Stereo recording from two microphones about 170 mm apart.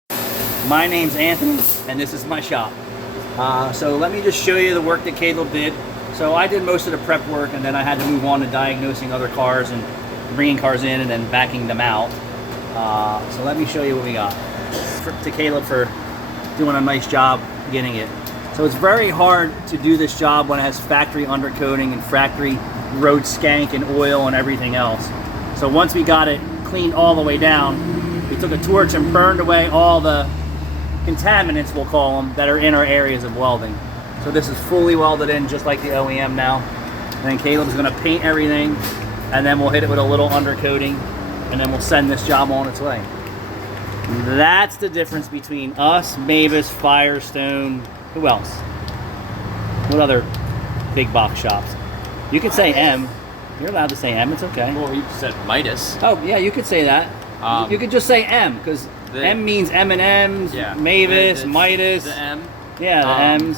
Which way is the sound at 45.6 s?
45° right (ahead or behind).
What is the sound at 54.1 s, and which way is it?
Speech, 50° right (ahead or behind).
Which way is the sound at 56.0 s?
60° right (ahead or behind).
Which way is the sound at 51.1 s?
50° right (ahead or behind).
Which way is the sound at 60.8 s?
60° right (ahead or behind).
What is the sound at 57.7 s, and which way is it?
Speech, 75° right (ahead or behind).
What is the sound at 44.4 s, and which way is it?
Speech, 25° right (ahead or behind).